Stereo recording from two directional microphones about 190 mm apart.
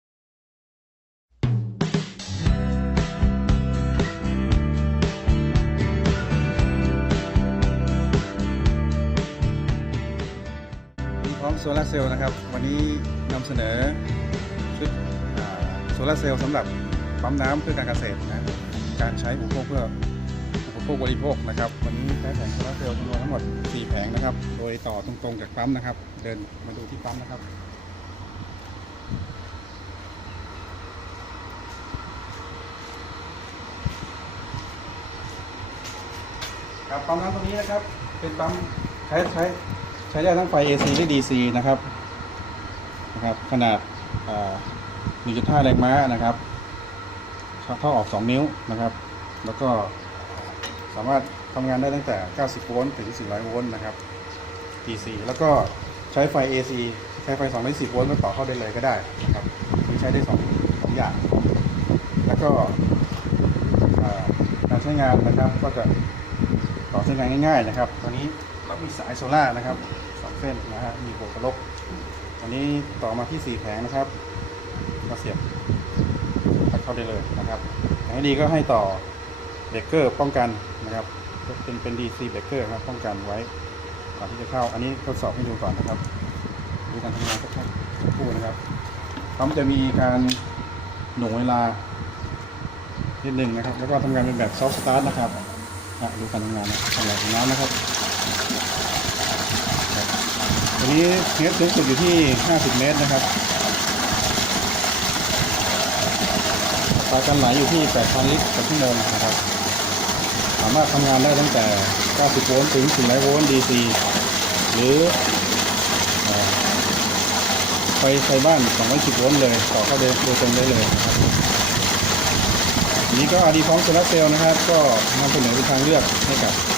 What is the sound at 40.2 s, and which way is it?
Speech, 25° right (ahead or behind).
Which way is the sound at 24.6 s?
45° right (ahead or behind).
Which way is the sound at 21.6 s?
Centre (ahead or behind).